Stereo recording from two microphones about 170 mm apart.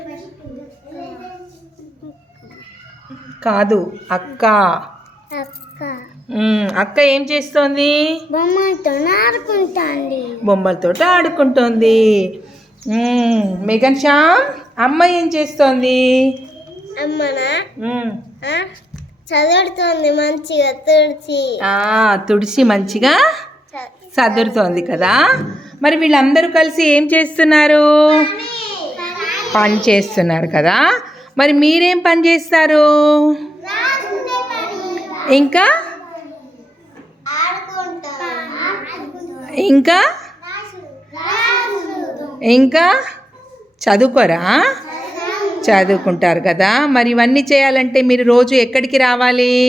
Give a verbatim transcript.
కాదు అక్క. అక్క ఏం చేస్తోంది? బొమ్మలతో ఆడుకుంటోంది. బొమ్మలతో ఆడుకుంటోంది. మేఘన్ శ్యామ్ అమ్మ ఏం చేస్తోంది? అమ్మనా చదువుతోంది మంచిగా తుడిచి. తుడిచి మంచిగా చదువుతోంది కదా. మరి వీళ్ళందరూ కలిసి ఏం చేస్తున్నారు? పని చేస్తున్నారు కదా. మరి మీరేం పని చేస్తారు? ఇంకా ఇంకా ఇంకా చదువుకోరా? చదువుకుంటారు కదా. మరి ఇవన్నీ చేయాలంటే మీరు రోజు ఎక్కడికి రావాలి?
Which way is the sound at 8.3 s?
55° left (ahead or behind).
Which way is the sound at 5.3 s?
70° left (ahead or behind).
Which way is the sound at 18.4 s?
90° left.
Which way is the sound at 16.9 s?
75° left (ahead or behind).